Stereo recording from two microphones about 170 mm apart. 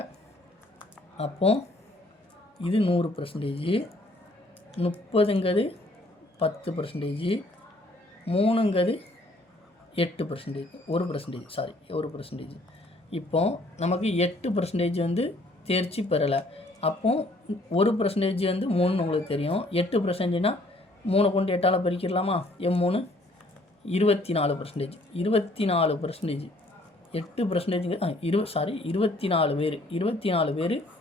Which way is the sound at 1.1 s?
35° left (ahead or behind).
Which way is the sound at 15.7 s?
35° left (ahead or behind).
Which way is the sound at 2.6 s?
35° left (ahead or behind).